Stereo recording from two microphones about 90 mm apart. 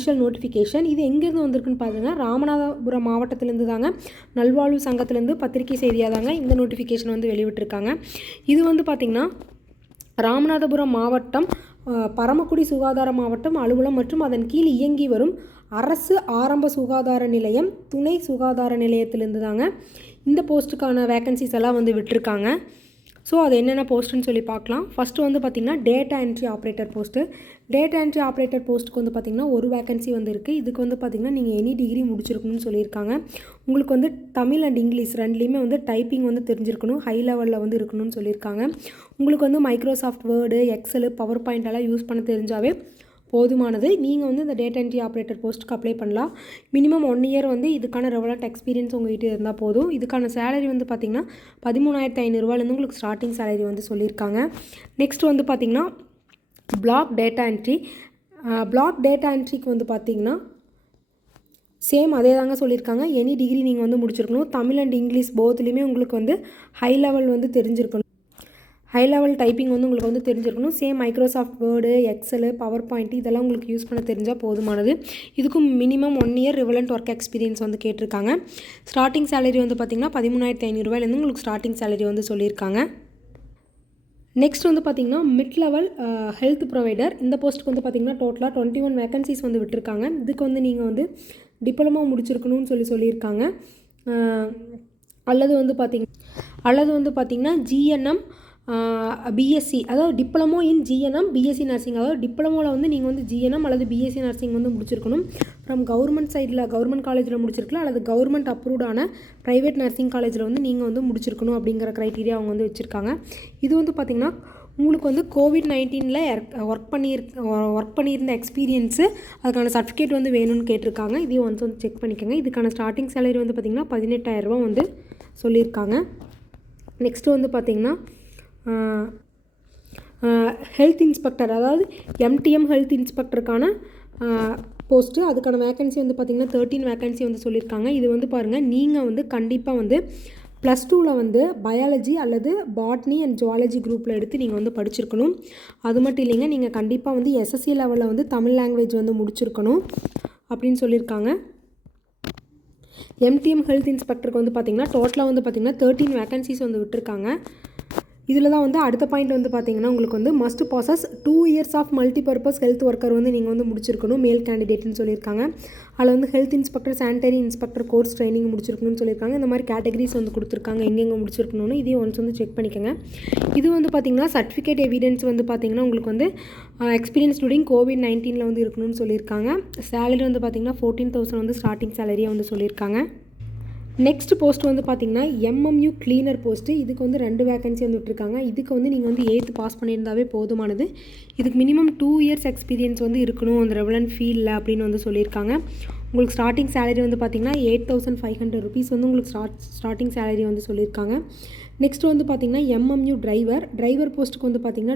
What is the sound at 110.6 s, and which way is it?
A woman's voice, 35° right (ahead or behind).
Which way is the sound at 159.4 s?
30° right (ahead or behind).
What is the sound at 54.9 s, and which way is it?
A woman's voice, 15° right (ahead or behind).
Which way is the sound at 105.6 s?
35° right (ahead or behind).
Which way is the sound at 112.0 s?
20° right (ahead or behind).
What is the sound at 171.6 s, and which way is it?
A woman's voice, 20° right (ahead or behind).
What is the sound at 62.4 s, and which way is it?
A woman's voice, 30° right (ahead or behind).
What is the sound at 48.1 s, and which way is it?
A woman's voice, 10° left (ahead or behind).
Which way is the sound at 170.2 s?
5° right (ahead or behind).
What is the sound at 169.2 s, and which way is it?
A woman's voice, 25° right (ahead or behind).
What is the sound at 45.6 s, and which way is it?
Speech, 5° right (ahead or behind).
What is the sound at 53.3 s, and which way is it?
A woman's voice, 25° right (ahead or behind).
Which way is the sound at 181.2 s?
20° right (ahead or behind).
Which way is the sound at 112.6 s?
5° right (ahead or behind).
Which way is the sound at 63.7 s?
20° right (ahead or behind).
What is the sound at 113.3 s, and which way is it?
A woman's voice, 40° right (ahead or behind).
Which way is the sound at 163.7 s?
40° right (ahead or behind).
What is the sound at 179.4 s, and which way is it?
A woman's voice, 5° right (ahead or behind).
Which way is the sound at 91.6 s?
40° right (ahead or behind).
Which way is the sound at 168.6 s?
45° right (ahead or behind).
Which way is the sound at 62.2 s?
10° right (ahead or behind).